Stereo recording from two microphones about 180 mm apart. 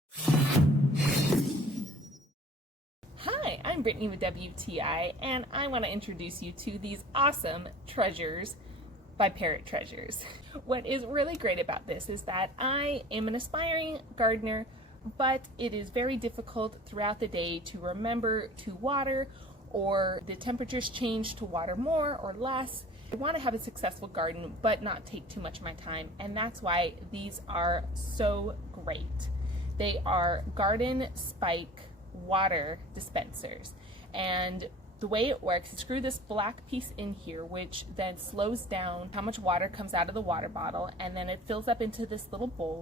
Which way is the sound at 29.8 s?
30° right (ahead or behind).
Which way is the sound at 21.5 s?
30° right (ahead or behind).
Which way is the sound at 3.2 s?
30° right (ahead or behind).